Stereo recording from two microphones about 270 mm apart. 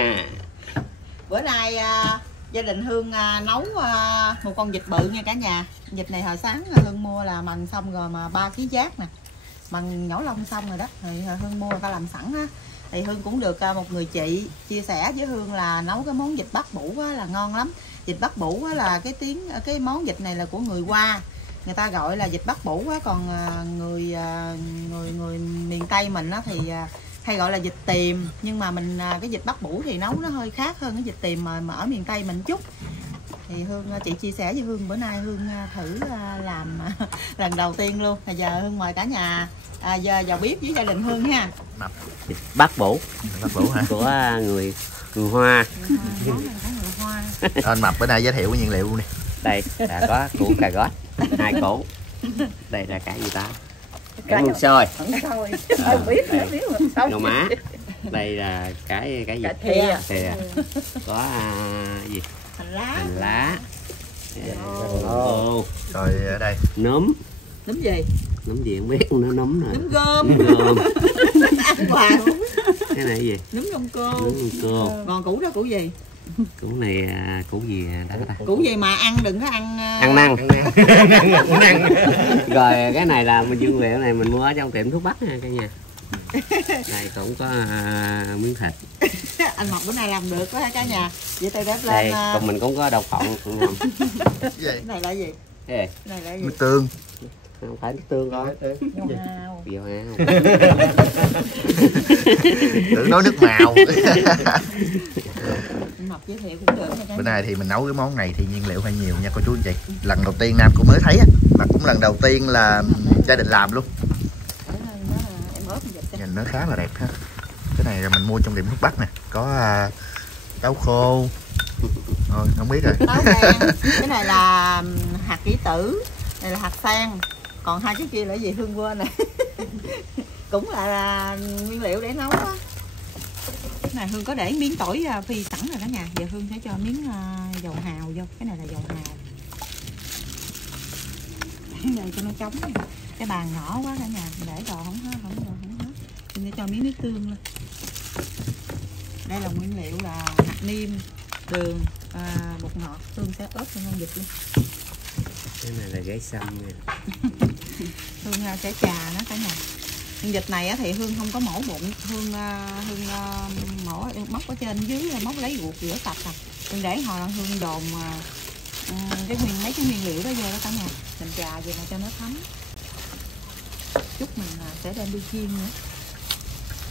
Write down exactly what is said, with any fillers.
Bữa nay à, gia đình Hương à, nấu à, một con vịt bự nha cả nhà. Vịt này hồi sáng Hương mua là mần xong rồi mà ba ký giác nè, mần nhổ lông xong rồi đó, thì Hương mua người ta làm sẵn á. Thì Hương cũng được à, một người chị chia sẻ với Hương là nấu cái món vịt Bắc Bủ á, là ngon lắm. Vịt Bắc Bủ á, là cái tiếng cái món vịt này là của người Hoa, người ta gọi là vịt Bắc Bủ á, còn à, người à, người người miền Tây mình á thì à, hay gọi là vịt tiềm. Nhưng mà mình cái vịt Bắc Bủ thì nấu nó hơi khác hơn cái vịt tiềm mà, mà ở miền Tây mình chút. Thì Hương chị chia sẻ với Hương bữa nay Hương thử làm lần đầu tiên luôn. Bây giờ Hương mời cả nhà à, giờ vào bếp với gia đình Hương ha. Vịt Bắc Bủ, Bắc Bủ hả? Của người người Hoa. Người Hoa. Món này của người Hoa. Anh Mập bữa nay giới thiệu cái nguyên liệu luôn đi. Đây là có củ cà gót hai củ. Đây là cải gì ta? Cải mương xôi, à, ngò má, đây là cái cái gì? Thìa. Thìa. Có à, gì? Hành lá. Hành lá. Oh. Rồi ở đây. Nấm. Nấm gì? Nấm gì không biết, nó nấm rồi. Nấm gom. Gom. Ăn hoài không? Cái này cái gì? Nấm đông cô. Nấm đông cô. Còn củ đó củ gì? Củ này củ gì đó ta? Củ gì mà ăn đừng có ăn ăn năng. Ăn năng. Rồi cái này là mình nguyên liệu này mình mua ở trong tiệm thuốc bắc nha cả nhà. Đây cũng có uh, miếng thịt. Anh Mập bữa nay làm được quá cả nhà. Vậy tay đép lên. Đây, còn mình cũng có đậu phộng. Cái này là gì? Cái này là gì? Mít tương. Không phải mít tương con. Dầu hao. Dầu hao. Tưởng nói nước màu. Mập giới thiệu cũng được. Bữa nay thì mình nấu cái món này thì nguyên liệu hơi nhiều nha cô chú anh chị. Lần đầu tiên Nam cũng mới thấy á, mà cũng lần đầu tiên là gia đình làm luôn. Nhìn nó khá là đẹp ha. Cái này là mình mua trong tiệm thuốc bắc nè, có uh, táo khô. Thôi không biết rồi. Táo đen. Cái này là hạt kỷ tử, này là hạt sen. Còn hai cái kia là gì Hương quên này. Cũng là, là nguyên liệu để nấu á. Cái này Hương có để miếng tỏi phi sẵn rồi cả nhà. Giờ Hương sẽ cho miếng uh, dầu hào vô. Cái này là dầu hào. Cái này cho nó trống. Cái bàn nhỏ quá cả nhà, để đồ không hết, không đồ không hết. Hương sẽ cho miếng nước tương lên. Đây là nguyên liệu là hạt niêm, đường, à, bột ngọt. Hương sẽ ớt cho con vịt luôn. Cái này là gái xăm nha. Hương sẽ chà nó cả nhà. Con vịt này thì Hương không có mổ bụng, Hương Hương mổ móc ở trên dưới, móc lấy ruột rửa sạch rồi. Hương để hồi Hương đồn cái nguyên mấy cái nguyên liệu đó vô đó cả nhà. Mình chà vậy mà cho nó thấm. Chút mình sẽ đem đi chiên nữa.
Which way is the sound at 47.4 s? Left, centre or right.
Centre.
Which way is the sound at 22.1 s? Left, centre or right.
Centre.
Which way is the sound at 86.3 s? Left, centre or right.
Left.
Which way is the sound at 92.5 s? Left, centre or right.
Left.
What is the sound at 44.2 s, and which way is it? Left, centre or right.
Speech, centre.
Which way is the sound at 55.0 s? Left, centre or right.
Centre.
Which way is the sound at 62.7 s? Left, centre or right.
Left.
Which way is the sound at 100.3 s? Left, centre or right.
Right.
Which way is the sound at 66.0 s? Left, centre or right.
Centre.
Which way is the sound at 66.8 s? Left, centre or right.
Left.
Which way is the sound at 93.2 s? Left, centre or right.
Centre.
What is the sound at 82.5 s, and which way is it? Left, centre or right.
Speech, centre.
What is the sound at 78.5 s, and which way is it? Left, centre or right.
Speech, left.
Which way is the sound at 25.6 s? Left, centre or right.
Centre.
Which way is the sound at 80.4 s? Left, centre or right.
Right.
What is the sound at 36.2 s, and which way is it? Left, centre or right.
A woman's voice, centre.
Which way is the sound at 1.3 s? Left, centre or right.
Centre.